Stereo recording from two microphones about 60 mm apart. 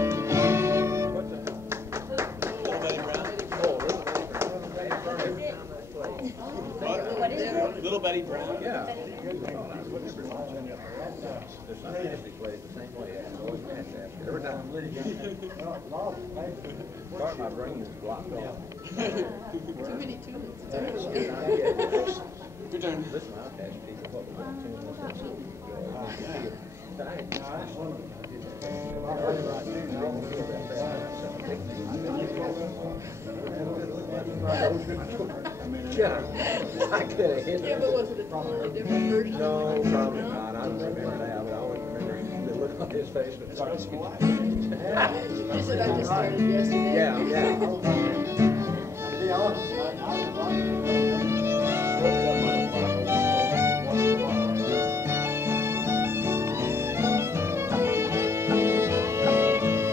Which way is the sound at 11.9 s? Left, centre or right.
Right.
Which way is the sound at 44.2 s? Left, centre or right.
Right.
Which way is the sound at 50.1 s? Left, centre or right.
Right.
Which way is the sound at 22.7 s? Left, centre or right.
Right.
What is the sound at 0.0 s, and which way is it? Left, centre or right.
Music, right.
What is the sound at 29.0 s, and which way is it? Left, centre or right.
Speech, right.